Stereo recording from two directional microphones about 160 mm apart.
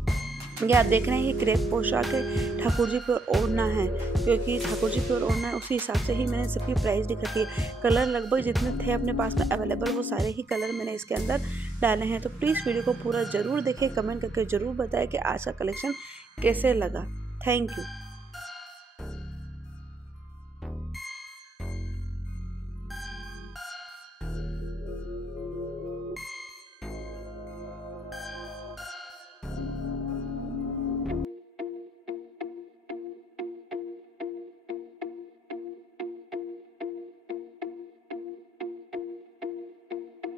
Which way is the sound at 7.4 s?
5° right (ahead or behind).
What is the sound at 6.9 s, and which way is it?
Speech, 15° right (ahead or behind).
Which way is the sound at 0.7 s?
15° right (ahead or behind).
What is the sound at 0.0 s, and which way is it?
Music, centre (ahead or behind).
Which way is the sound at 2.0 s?
Centre (ahead or behind).